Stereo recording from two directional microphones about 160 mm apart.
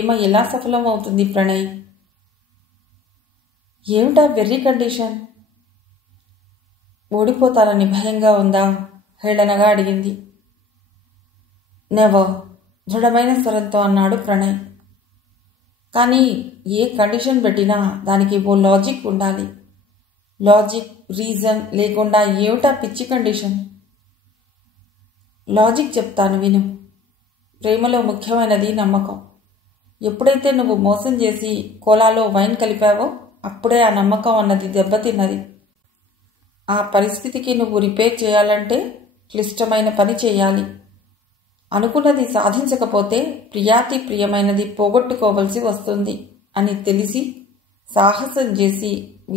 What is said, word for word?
ప్రేమ ఎలా సఫలం అవుతుంది ప్రణయ్? ఏమిటా వెర్రి కండిషన్? ఓడిపోతానని భయంగా ఉందా? హేళనగా అడిగింది. నెవర్, దృఢమైన స్వరంతో అన్నాడు ప్రణయ్. కానీ ఏ కండిషన్ పెట్టినా దానికి ఓ లాజిక్ ఉండాలి. లాజిక్, రీజన్ లేకుండా ఏమిటా పిచ్చి కండిషన్? లాజిక్ చెప్తాను విను. ప్రేమలో ముఖ్యమైనది నమ్మకం. ఎప్పుడైతే నువ్వు మోసం చేసి కోలాలో వైన్ కలిపావో అప్పుడే ఆ నమ్మకం అన్నది దెబ్బతిన్నది. ఆ పరిస్థితికి నువ్వు రిపేర్ చేయాలంటే క్లిష్టమైన పని చేయాలి. అనుకున్నది సాధించకపోతే ప్రియాతి ప్రియమైనది పోగొట్టుకోవలసి వస్తుంది అని తెలిసి సాహసం చేసి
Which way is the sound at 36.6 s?
30° right (ahead or behind).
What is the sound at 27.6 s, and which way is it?
Speech, 35° right (ahead or behind).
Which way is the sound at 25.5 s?
35° right (ahead or behind).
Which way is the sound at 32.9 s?
30° right (ahead or behind).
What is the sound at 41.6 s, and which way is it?
A woman's voice, 30° right (ahead or behind).